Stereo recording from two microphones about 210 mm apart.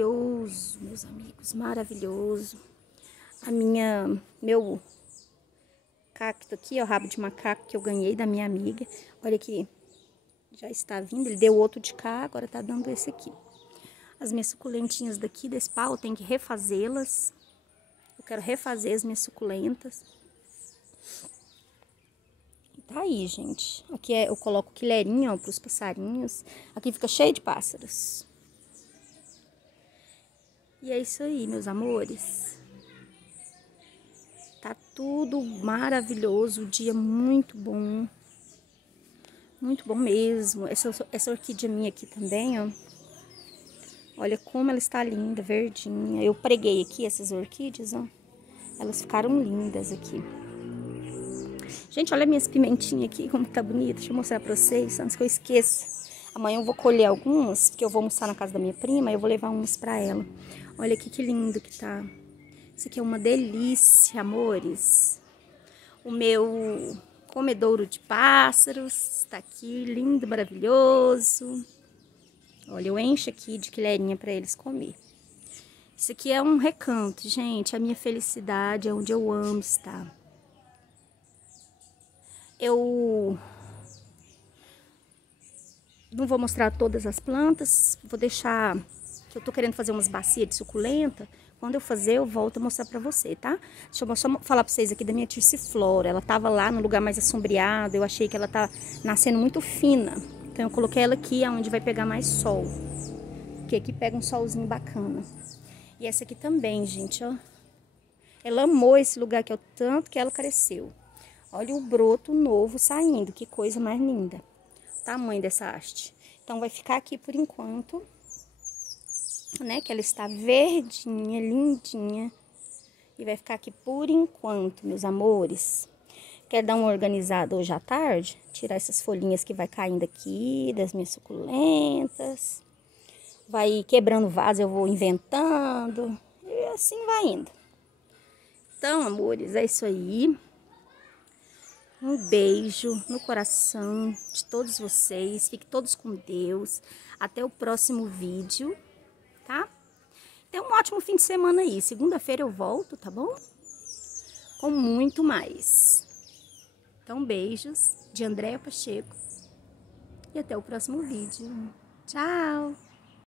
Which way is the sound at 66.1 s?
Centre (ahead or behind).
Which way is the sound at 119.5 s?
5° left (ahead or behind).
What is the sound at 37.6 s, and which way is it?
Speech, 30° left (ahead or behind).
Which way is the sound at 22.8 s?
5° left (ahead or behind).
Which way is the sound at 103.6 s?
Centre (ahead or behind).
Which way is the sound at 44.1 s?
5° left (ahead or behind).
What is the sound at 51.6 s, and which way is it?
A woman's voice, 5° left (ahead or behind).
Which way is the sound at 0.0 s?
10° left (ahead or behind).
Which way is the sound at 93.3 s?
5° left (ahead or behind).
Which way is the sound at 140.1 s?
5° left (ahead or behind).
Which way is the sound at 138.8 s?
5° left (ahead or behind).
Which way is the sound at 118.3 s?
30° left (ahead or behind).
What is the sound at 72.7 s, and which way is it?
Speech, 5° left (ahead or behind).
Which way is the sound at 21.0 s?
5° left (ahead or behind).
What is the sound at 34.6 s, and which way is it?
Speech, 5° left (ahead or behind).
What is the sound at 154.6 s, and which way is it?
A woman's voice, 10° left (ahead or behind).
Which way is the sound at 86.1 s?
5° left (ahead or behind).